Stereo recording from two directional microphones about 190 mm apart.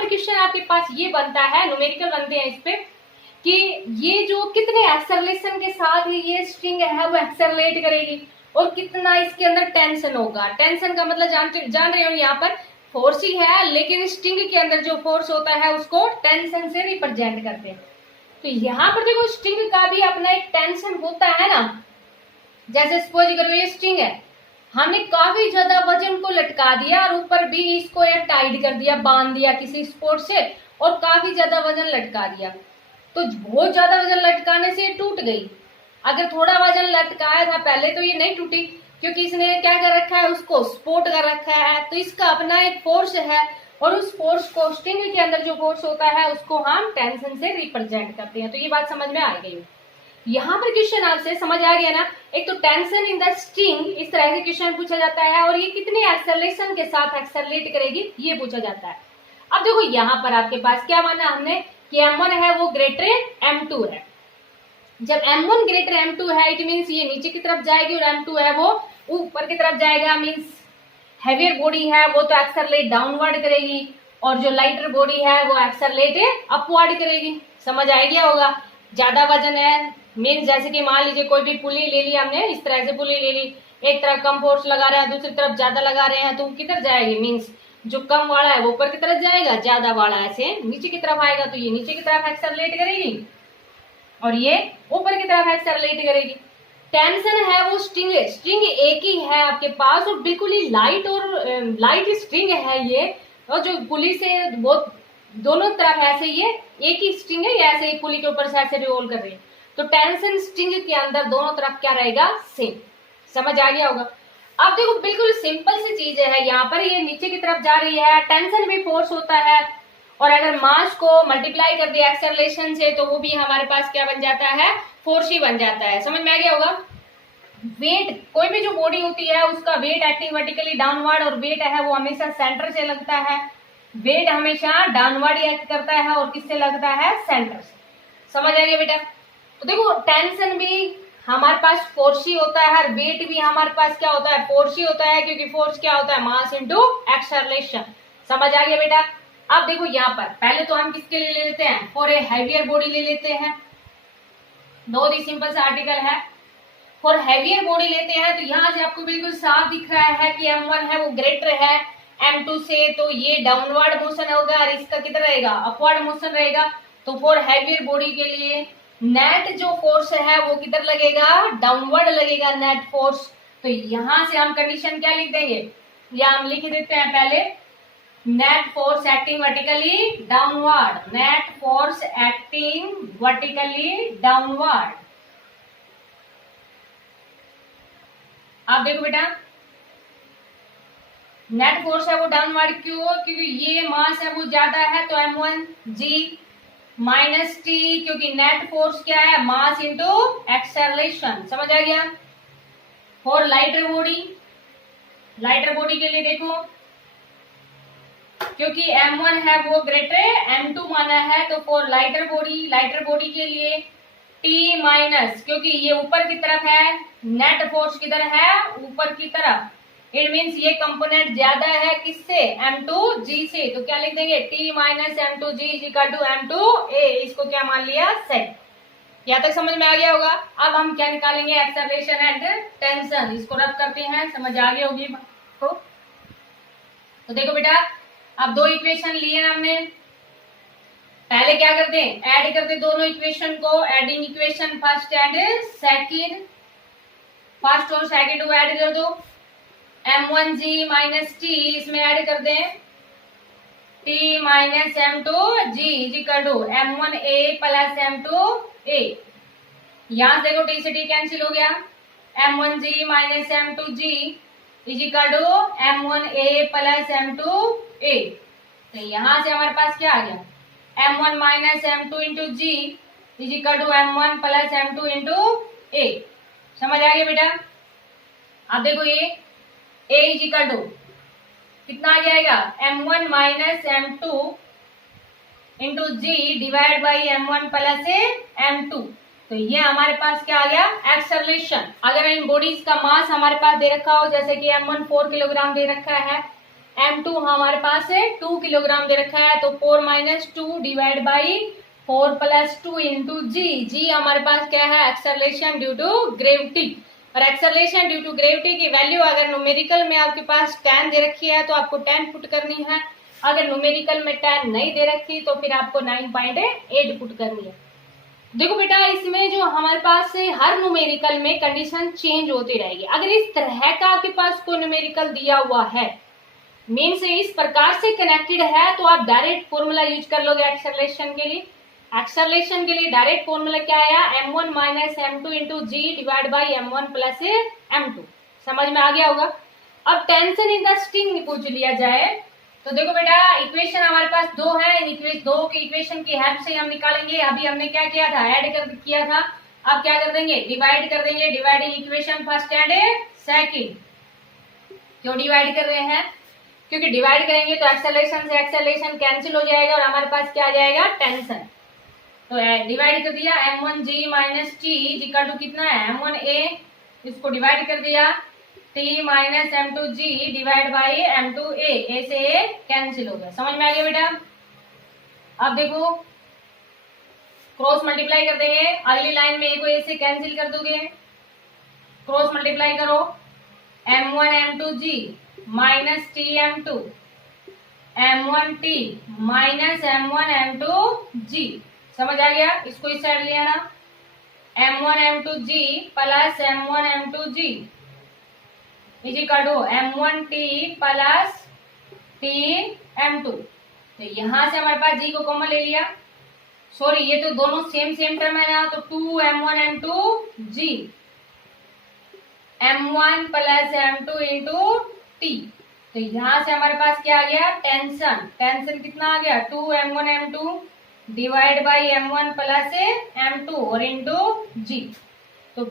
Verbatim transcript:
Question आपके पास ये बनता है, न्यूमेरिकल बनते हैं इस पे, कि ये जो कितने एक्सेलरेशन के साथ ये स्ट्रिंग है वो एक्सेलरेट करेगी और कितना इसके अंदर टेंशन होगा। टेंशन का मतलब जानते जान रहे हो, यहाँ पर फोर्स ही है लेकिन स्ट्रिंग के अंदर जो फोर्स होता है उसको टेंशन से रिप्रेजेंट करते हैं। तो यहाँ पर देखो स्ट्रिंग का भी अपना एक टेंशन होता है ना। जैसे सपोज करो ये स्ट्रिंग है, हमने काफी ज्यादा वजन को लटका दिया और ऊपर भी इसको या टाइट कर दिया, बांध दिया किसी सपोर्ट से और काफी ज्यादा वजन लटका दिया, तो बहुत ज्यादा वजन लटकाने से ये टूट गई। अगर थोड़ा वजन लटकाया था पहले तो ये नहीं टूटी, क्योंकि इसने क्या कर रखा है, उसको सपोर्ट कर रखा है। तो इसका अपना एक फोर्स है और उस फोर्स को, स्ट्रिंग के अंदर जो फोर्स होता है उसको हम टेंशन से रिप्रेजेंट करते हैं। तो ये बात समझ में आ गई। यहाँ पर क्वेश्चन आपसे समझ आ गया ना, एक तो टेंशन इन द स्ट्रिंग, इस तरह से क्वेश्चन पूछा जाता है, और ये कितने एक्सेलरेशन के साथ एक्सेलरेट करेगी ये पूछा जाता है। अब देखो यहाँ पर आपके पास क्या माना हमने कि एम वन है वो ग्रेटर एम टू है। जब M one greater M to है इट मीन्स ये नीचे की तरफ जाएगी और एम टू है वो ऊपर की तरफ जाएगा, मीन्स हैवियर बॉडी है वो तो एक्सेलरेट डाउनवर्ड करेगी और जो लाइटर बॉडी है वो एक्सेलरेट अपवर्ड करेगी। समझ आ गया होगा। ज्यादा वजन है मीन्स जैसे कि मान लीजिए कोई भी पुली ले ली हमने, इस तरह से पुली ले ली, एक तरफ कम फोर्स लगा रहे हैं दूसरी तरफ ज्यादा लगा रहे हैं, तो किधर जाएगी, मीन्स जो कम वाला है वो ऊपर की तरफ जाएगा, ज्यादा वाला ऐसे नीचे की तरफ आएगा, तो ये नीचे की तरफ एक्सेलरेट करेगी और ये ऊपर की तरफ एक्सेलरेट करेगी। टेंशन है वो स्ट्रिंग स्ट्रिंग एक ही है आपके पास और बिल्कुल ही लाइट और लाइट स्ट्रिंग है ये, और जो पुली से वो दोनों तरफ ऐसे ये एक ही स्ट्रिंग है, ऐसे ही पुली के ऊपर से ऐसे रिवॉल्व कर रही है। तो टेंशन स्ट्रिंग के अंदर दोनों तरफ क्या रहेगा, सेम। समझ आ गया होगा। अब देखो बिल्कुल सिंपल सी चीज है, यहाँ पर ये नीचे की तरफ जा रही है, टेंशन भी फोर्स होता है और अगर मास को मल्टीप्लाई कर दिया एक्सेलरेशन से तो वो भी हमारे पास क्या बन जाता है, फोर्स ही बन जाता है। समझ में आ गया होगा। वेट, कोई भी जो बॉडी होती है उसका वेट एक्टिंग वर्टिकली डाउनवर्ड और वेट है वो हमेशा सेंटर से लगता है। वेट हमेशा डाउनवर्ड एक्ट करता है और किससे लगता है, सेंटर से। समझ आ गया बेटा। तो देखो टेंशन भी हमारे पास फोर्स ही होता है और वेट भी हमारे पास क्या होता है, फोर्स ही होता है, क्योंकि फोर्स क्या होता है, मास इनटू एक्सेलरेशन। समझ आ गया बेटा। अब देखो यहाँ पर पहले तो हम किसके लिए ले लेते हैं, फॉर ए हैवियर बॉडी ले लेते हैं। बहुत ही सिंपल सा आर्टिकल है, फॉर हैवियर बॉडी लेते हैं। तो यहाँ से आपको बिल्कुल साफ दिख रहा है कि एम वन है वो ग्रेटर है एम टू से, तो ये डाउनवर्ड मोशन होगा और इसका कितना रहेगा, अपवर्ड मोशन रहेगा। तो फॉर हैवियर बॉडी के लिए नेट जो फोर्स है वो किधर लगेगा, डाउनवर्ड लगेगा नेट फोर्स। तो यहां से हम कंडीशन क्या लिख देंगे, या हम लिख देते हैं पहले net force acting vertically downward, net force acting vertically downward. आप देखो बेटा नेट फोर्स है वो डाउनवर्ड क्यों, क्योंकि ये मास है वो ज्यादा है, तो एम वन जी माइनस टी, क्योंकि नेट फोर्स क्या है, मास इंटू एक्सेलरेशन। समझ आ गया। For lighter body, lighter body के लिए देखो क्योंकि एम वन है वो ग्रेटर एम टू माना है, तो for lighter body, lighter body के लिए टी माइनस, क्योंकि ये ऊपर की तरफ है, नेट फोर्स किधर है, ऊपर की तरफ, इट मीन्स ये कंपोनेंट ज्यादा है किससे, एम टू जी से, तो क्या लिख देंगे T minus M to ji is equal to M to ए, इसको क्या मान लिया, सेट। यहाँ तक समझ में आ गया होगा। अब हम क्या निकालेंगे, एक्सेलरेशन एंड टेंशन, इसको रब करते हैं, समझ आ गई होगी को। तो देखो बेटा, अब दो इक्वेशन लिए हमने, पहले क्या करते हैं, ऐड करते दोनों इक्वेशन को, adding equation first and second, first और सेकंड को ऐड कर दो, एम वन जी माइनस टी इसमें ऐड कर दें, T minus M to ji is equal to M one A plus M to ए। यहां से देखो टी से टी कैंसिल हो गया, M one ji minus M to ji is equal to M one A plus M to ए। तो यहां से हमारे पास क्या आ गया, M one minus M two into ji is equal to M one plus M two into ए। समझ आ गया बेटा। अब देखो ये a इज इक्वल टू कितना आ जाएगा, M one minus M two into ji divide by M one plus M to. तो ये हमारे पास क्या आ गया, एक्सेलरेशन। अगर इन बॉडीज का मास हमारे पास दे रखा हो, जैसे कि एम वन फोर किलोग्राम दे रखा है, एम टू हमारे पास है टू किलोग्राम दे रखा है, तो four minus two divide by four plus two into जी, जी हमारे पास क्या है, एक्सेलरेशन ड्यू टू ग्रेविटी। और एक्सेलरेशन ड्यू टू ग्रेविटी की वैल्यू अगर न्यूमेरिकल में आपके पास टेन दे रखी है तो आपको टेन पुट करनी है, अगर न्यूमेरिकल में टेन नहीं दे रखी तो फिर आपको नाइन पॉइंट एट पुट करनी है। देखो बेटा, इसमें जो हमारे पास से हर न्यूमेरिकल में कंडीशन चेंज होती रहेगी। अगर इस तरह का आपके पास कोई न्यूमेरिकल दिया हुआ है, मीन से इस प्रकार से कनेक्टेड है, तो आप डायरेक्ट फॉर्मूला यूज कर लोगे एक्सेलरेशन के लिए। एक्सेलरेशन के लिए डायरेक्ट फॉर्मूला क्या आया, M one minus M two into ji divide by M one plus M to. समझ में आ गया होगा। अब टेंशन इन द स्ट्रिंग पूछ लिया जाए तो देखो बेटा, इक्वेशन हमारे पास दो है, इन इक्वेशन दो की इक्वेशन की हेल्प से हम निकालेंगे। अभी हमने क्या किया था, ऐड कर किया था, अब क्या कर देंगे, डिवाइड कर देंगे। Dividing equation first and second. क्यों डिवाइड कर रहे हैं, क्योंकि डिवाइड करेंगे तो एक्सेलरेशन से एक्सेलरेशन कैंसिल हो जाएगा और हमारे पास क्या आ जाएगा, टेंशन। तो डिवाइड कर दिया, M one ji minus T equal to कितना है, एम वन ए, इसको डिवाइड कर दिया, T minus M to ji divide by M to ए, ए से ए कैंसिल हो गया। समझ में आ गया बेटा। अब देखो क्रॉस मल्टीप्लाई कर देंगे, अगली लाइन में ए को ए से कैंसिल कर दोगे, क्रॉस मल्टीप्लाई करो, M one M to ji minus T M to, M one T minus M one M to जी। समझ आ गया। इसको इस साइड ले आना, M one M to ji plus M one M to ji is equal to M one T plus T M to. तो यहां से हमारे पास जी को कॉमन ले लिया, सॉरी ये तो दोनों सेम सेम टर्म है ना, तो to M one M to ji, M one plus M two into T. तो यहां से हमारे पास क्या आ गया, टेंशन। टेंशन कितना आ गया, to M one M to divide by M one plus M to और इंटू जी।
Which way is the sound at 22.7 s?
15° left (ahead or behind).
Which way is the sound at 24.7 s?
20° left (ahead or behind).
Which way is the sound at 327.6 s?
25° left (ahead or behind).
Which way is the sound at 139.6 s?
15° left (ahead or behind).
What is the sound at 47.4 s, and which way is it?
A woman's voice, 15° left (ahead or behind).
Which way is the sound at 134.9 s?
5° left (ahead or behind).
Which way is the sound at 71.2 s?
5° left (ahead or behind).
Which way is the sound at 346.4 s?
15° left (ahead or behind).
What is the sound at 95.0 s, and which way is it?
A woman's voice, 15° left (ahead or behind).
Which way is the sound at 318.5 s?
25° left (ahead or behind).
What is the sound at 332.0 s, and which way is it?
A woman's voice, 25° left (ahead or behind).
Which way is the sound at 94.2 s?
Centre (ahead or behind).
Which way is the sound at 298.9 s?
20° left (ahead or behind).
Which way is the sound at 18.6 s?
20° left (ahead or behind).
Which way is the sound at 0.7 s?
20° left (ahead or behind).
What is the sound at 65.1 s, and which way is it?
A woman's voice, 20° left (ahead or behind).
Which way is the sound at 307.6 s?
20° left (ahead or behind).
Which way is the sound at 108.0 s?
20° left (ahead or behind).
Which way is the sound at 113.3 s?
20° left (ahead or behind).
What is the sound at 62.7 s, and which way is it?
A woman's voice, 20° left (ahead or behind).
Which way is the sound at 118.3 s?
10° left (ahead or behind).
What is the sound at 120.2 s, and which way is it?
A woman's voice, 15° left (ahead or behind).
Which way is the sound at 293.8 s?
25° left (ahead or behind).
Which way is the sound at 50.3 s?
20° left (ahead or behind).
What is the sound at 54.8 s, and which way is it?
A woman's voice, 20° left (ahead or behind).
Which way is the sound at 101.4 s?
20° left (ahead or behind).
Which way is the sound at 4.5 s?
20° left (ahead or behind).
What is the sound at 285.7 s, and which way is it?
A woman's voice, 10° left (ahead or behind).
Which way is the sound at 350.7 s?
20° left (ahead or behind).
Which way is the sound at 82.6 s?
25° left (ahead or behind).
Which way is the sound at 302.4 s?
15° left (ahead or behind).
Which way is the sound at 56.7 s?
20° left (ahead or behind).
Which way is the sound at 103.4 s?
25° left (ahead or behind).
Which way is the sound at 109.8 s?
20° left (ahead or behind).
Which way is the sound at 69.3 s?
10° left (ahead or behind).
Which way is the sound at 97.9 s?
25° left (ahead or behind).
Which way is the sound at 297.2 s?
15° left (ahead or behind).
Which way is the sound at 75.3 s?
20° left (ahead or behind).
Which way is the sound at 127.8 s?
Centre (ahead or behind).